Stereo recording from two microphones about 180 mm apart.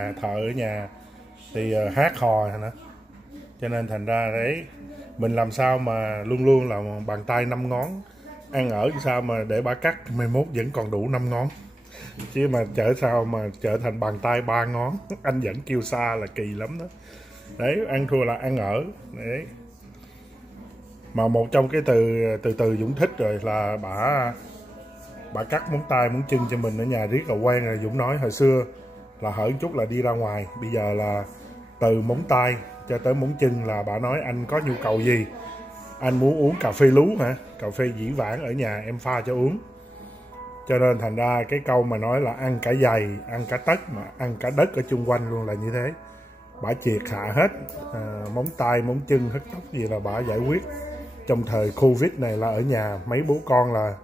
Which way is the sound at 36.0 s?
5° left (ahead or behind).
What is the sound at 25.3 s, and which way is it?
Speech, 15° left (ahead or behind).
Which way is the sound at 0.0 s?
Centre (ahead or behind).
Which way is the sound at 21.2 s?
Centre (ahead or behind).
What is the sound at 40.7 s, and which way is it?
A man's voice, 10° left (ahead or behind).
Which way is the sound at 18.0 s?
Centre (ahead or behind).